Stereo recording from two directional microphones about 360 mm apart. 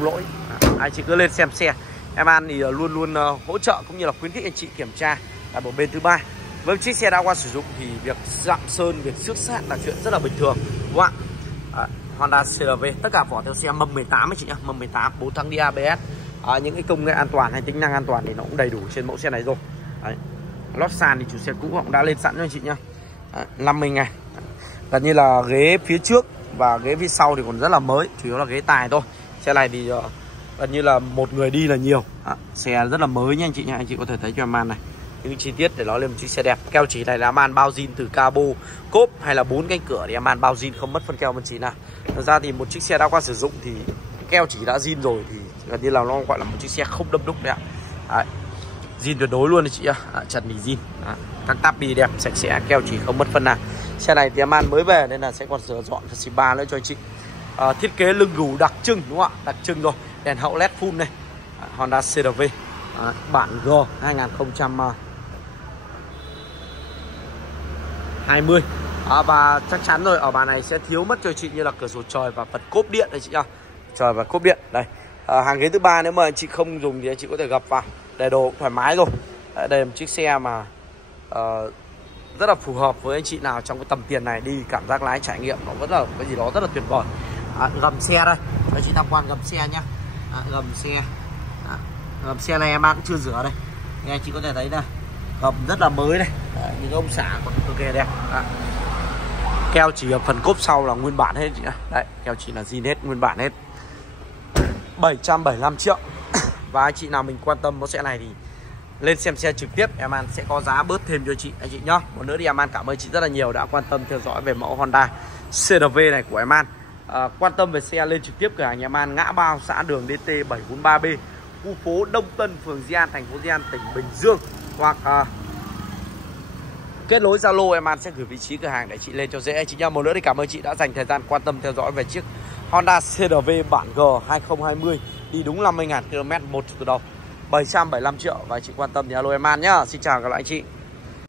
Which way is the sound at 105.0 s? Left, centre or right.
Centre.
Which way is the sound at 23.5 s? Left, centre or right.
Centre.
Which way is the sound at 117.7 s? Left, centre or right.
Centre.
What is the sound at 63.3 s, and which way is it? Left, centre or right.
Speech, centre.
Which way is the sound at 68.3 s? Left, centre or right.
Centre.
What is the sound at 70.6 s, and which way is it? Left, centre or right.
A man's voice, centre.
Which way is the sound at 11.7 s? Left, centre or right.
Centre.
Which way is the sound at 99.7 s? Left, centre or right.
Centre.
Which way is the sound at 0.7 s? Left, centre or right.
Centre.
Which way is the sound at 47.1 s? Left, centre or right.
Centre.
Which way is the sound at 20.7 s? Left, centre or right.
Centre.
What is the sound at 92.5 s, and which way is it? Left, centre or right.
Speech, centre.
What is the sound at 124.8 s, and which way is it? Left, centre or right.
Speech, centre.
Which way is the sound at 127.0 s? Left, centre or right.
Centre.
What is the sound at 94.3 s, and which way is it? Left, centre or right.
Speech, centre.